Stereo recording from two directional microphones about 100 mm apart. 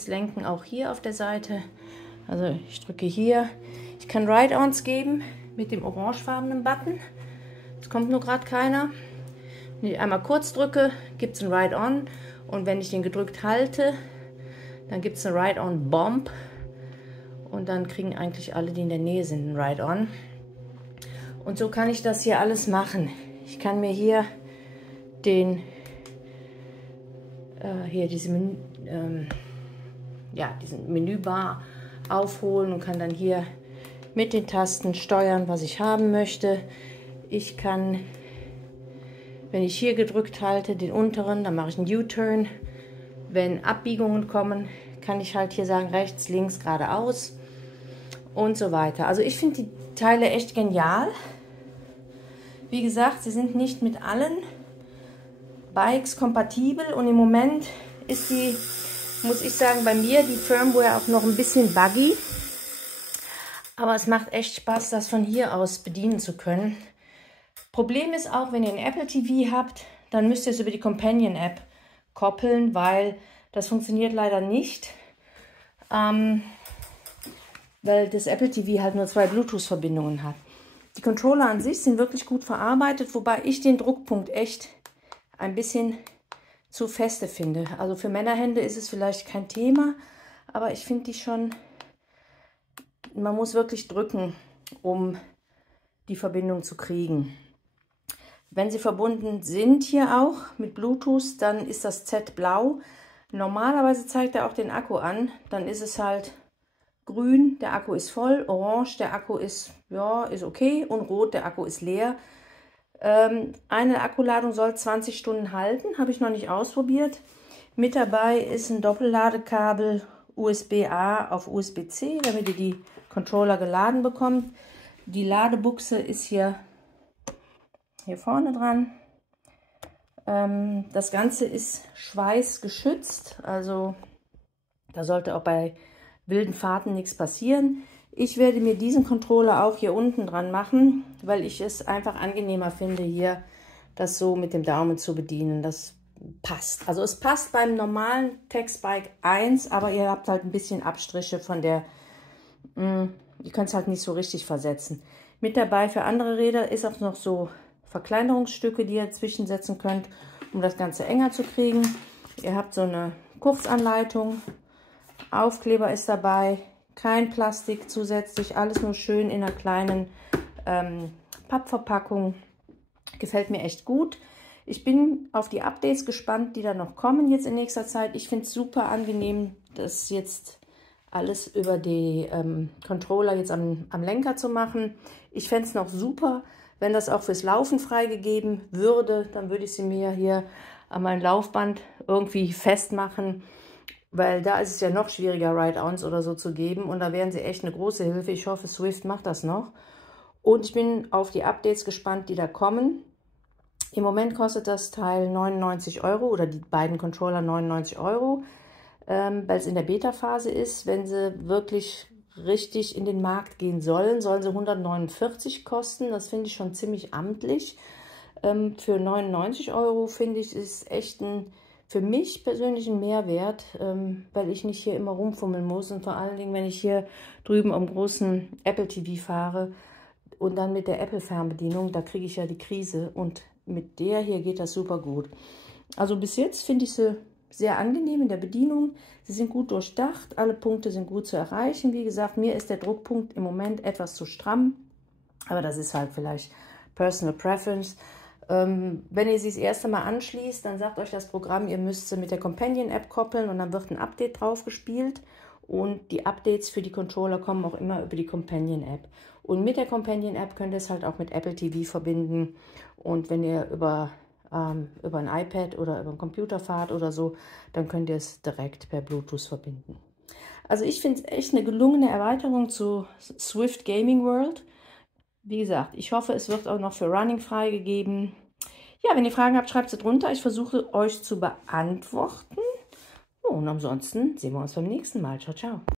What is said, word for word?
Das Lenken auch hier auf der Seite. Also ich drücke hier. Ich kann Ride-Ons geben mit dem orangefarbenen Button. Es kommt nur gerade keiner. Wenn ich einmal kurz drücke, gibt es ein Ride-On. Und wenn ich den gedrückt halte, dann gibt es eine Ride-On-Bomb. Und dann kriegen eigentlich alle, die in der Nähe sind, ein Ride-On. Und so kann ich das hier alles machen. Ich kann mir hier den, äh, hier diese Menü, ähm, ja, diesen Menübar aufholen und kann dann hier mit den Tasten steuern, was ich haben möchte. Ich kann, wenn ich hier gedrückt halte, den unteren, dann mache ich einen U-Turn. Wenn Abbiegungen kommen, kann ich halt hier sagen, rechts, links, geradeaus und so weiter. Also ich finde die Teile echt genial. Wie gesagt, sie sind nicht mit allen Bikes kompatibel und im Moment ist die, muss ich sagen, bei mir die Firmware auch noch ein bisschen buggy. Aber es macht echt Spaß, das von hier aus bedienen zu können. Problem ist auch, wenn ihr ein Apple T V habt, dann müsst ihr es über die Companion App koppeln, weil das funktioniert leider nicht. Ähm, weil das Apple T V halt nur zwei Bluetooth-Verbindungen hat. Die Controller an sich sind wirklich gut verarbeitet, wobei ich den Druckpunkt echt ein bisschen zu feste finde. Also für Männerhände ist es vielleicht kein Thema, aber ich finde die schon, man muss wirklich drücken, um die Verbindung zu kriegen. Wenn sie verbunden sind hier auch mit Bluetooth, dann ist das Z blau. Normalerweise zeigt er auch den Akku an, dann ist es halt grün, der Akku ist voll, orange, der Akku ist, ja, ist okay und rot, der Akku ist leer. Ähm, eine Akkuladung soll zwanzig Stunden halten, habe ich noch nicht ausprobiert. Mit dabei ist ein Doppelladekabel U S B A auf U S B C, damit ihr die Controller geladen bekommt. Die Ladebuchse ist hier, hier vorne dran. Ähm, das Ganze ist schweißgeschützt, also da sollte auch bei wilden Fahrten nichts passieren. Ich werde mir diesen Controller auch hier unten dran machen, weil ich es einfach angenehmer finde, hier das so mit dem Daumen zu bedienen. Das passt. Also es passt beim normalen Textbike eins, aber ihr habt halt ein bisschen Abstriche von der, mh, ihr könnt es halt nicht so richtig versetzen. Mit dabei für andere Räder ist auch noch so Verkleinerungsstücke, die ihr zwischensetzen könnt, um das Ganze enger zu kriegen. Ihr habt so eine Kurzanleitung, Aufkleber ist dabei, kein Plastik zusätzlich, alles nur schön in einer kleinen ähm, Pappverpackung. Gefällt mir echt gut. Ich bin auf die Updates gespannt, die da noch kommen jetzt in nächster Zeit. Ich finde es super angenehm, das jetzt alles über die ähm, Controller jetzt am, am Lenker zu machen. Ich fände es noch super, wenn das auch fürs Laufen freigegeben würde. Dann würde ich sie mir hier an mein Laufband irgendwie festmachen, weil da ist es ja noch schwieriger, Ride-Ons oder so zu geben. Und da wären sie echt eine große Hilfe. Ich hoffe, Swift macht das noch. Und ich bin auf die Updates gespannt, die da kommen. Im Moment kostet das Teil neunundneunzig Euro oder die beiden Controller neunundneunzig Euro, ähm, weil es in der Beta-Phase ist. Wenn sie wirklich richtig in den Markt gehen sollen, sollen sie hundertneunundvierzig kosten. Das finde ich schon ziemlich amtlich. Ähm, für neunundneunzig Euro finde ich, ist echt ein, für mich persönlich ein Mehrwert, ähm, weil ich nicht hier immer rumfummeln muss. Und vor allen Dingen, wenn ich hier drüben am großen Apple T V fahre und dann mit der Apple-Fernbedienung, da kriege ich ja die Krise. Und mit der hier geht das super gut. Also bis jetzt finde ich sie sehr angenehm in der Bedienung. Sie sind gut durchdacht, alle Punkte sind gut zu erreichen. Wie gesagt, mir ist der Druckpunkt im Moment etwas zu stramm, aber das ist halt vielleicht Personal Preference. Ähm, wenn ihr sie das erste Mal anschließt, dann sagt euch das Programm, ihr müsst sie mit der Companion App koppeln und dann wird ein Update drauf gespielt. Und die Updates für die Controller kommen auch immer über die Companion App. Und mit der Companion App könnt ihr es halt auch mit Apple T V verbinden. Und wenn ihr über, ähm, über ein iPad oder über einen Computer fahrt oder so, dann könnt ihr es direkt per Bluetooth verbinden. Also ich finde es echt eine gelungene Erweiterung zu Swift Gaming World. Wie gesagt, ich hoffe, es wird auch noch für Running freigegeben. Ja, wenn ihr Fragen habt, schreibt sie drunter. Ich versuche euch zu beantworten. Und ansonsten sehen wir uns beim nächsten Mal. Ciao, ciao.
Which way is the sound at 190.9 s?
Centre (ahead or behind).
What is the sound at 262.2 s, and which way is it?
Speech, 25° left (ahead or behind).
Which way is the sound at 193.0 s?
20° left (ahead or behind).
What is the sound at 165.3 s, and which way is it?
Speech, 25° left (ahead or behind).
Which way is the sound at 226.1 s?
60° left (ahead or behind).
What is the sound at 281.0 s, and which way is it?
Speech, 20° left (ahead or behind).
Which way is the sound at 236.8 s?
40° left (ahead or behind).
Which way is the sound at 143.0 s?
35° left (ahead or behind).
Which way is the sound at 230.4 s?
40° left (ahead or behind).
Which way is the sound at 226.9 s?
20° left (ahead or behind).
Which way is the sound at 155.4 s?
20° left (ahead or behind).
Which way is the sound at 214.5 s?
45° left (ahead or behind).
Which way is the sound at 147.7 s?
20° left (ahead or behind).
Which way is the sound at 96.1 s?
15° left (ahead or behind).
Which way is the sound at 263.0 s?
40° left (ahead or behind).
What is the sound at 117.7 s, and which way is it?
A woman's voice, 5° right (ahead or behind).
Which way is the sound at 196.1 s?
25° left (ahead or behind).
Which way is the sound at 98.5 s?
Centre (ahead or behind).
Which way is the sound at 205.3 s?
25° left (ahead or behind).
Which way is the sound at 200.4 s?
45° left (ahead or behind).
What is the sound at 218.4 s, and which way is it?
Speech, 65° left (ahead or behind).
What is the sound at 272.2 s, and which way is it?
Speech, 15° left (ahead or behind).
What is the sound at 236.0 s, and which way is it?
Speech, 60° left (ahead or behind).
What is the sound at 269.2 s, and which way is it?
A woman's voice, 70° left (ahead or behind).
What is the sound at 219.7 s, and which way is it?
Speech, 40° left (ahead or behind).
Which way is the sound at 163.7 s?
35° left (ahead or behind).